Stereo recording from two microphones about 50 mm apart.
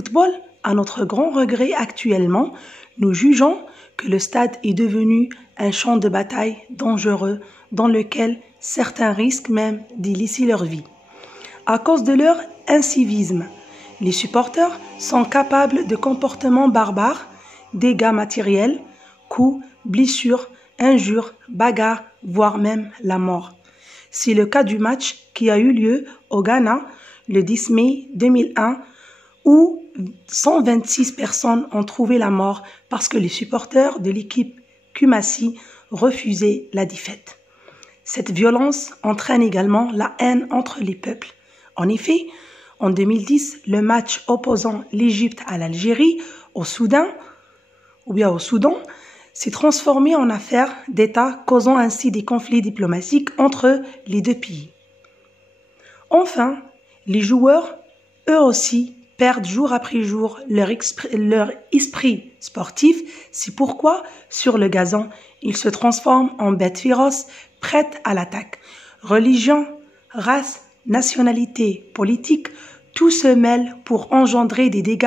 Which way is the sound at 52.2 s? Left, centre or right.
Centre.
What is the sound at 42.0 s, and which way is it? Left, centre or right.
Speech, centre.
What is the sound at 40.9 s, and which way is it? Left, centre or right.
Speech, centre.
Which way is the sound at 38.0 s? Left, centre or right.
Centre.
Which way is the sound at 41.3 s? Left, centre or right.
Centre.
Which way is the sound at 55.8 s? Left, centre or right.
Left.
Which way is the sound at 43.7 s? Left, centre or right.
Centre.